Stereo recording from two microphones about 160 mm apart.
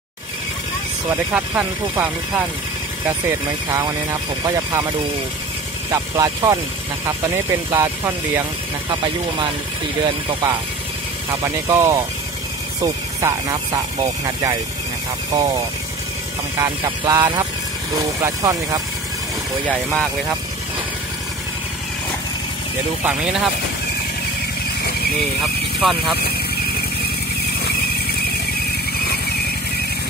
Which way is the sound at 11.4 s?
15° right (ahead or behind).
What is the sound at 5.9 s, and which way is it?
Speech, 20° right (ahead or behind).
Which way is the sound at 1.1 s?
10° right (ahead or behind).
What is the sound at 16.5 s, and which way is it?
Speech, 20° right (ahead or behind).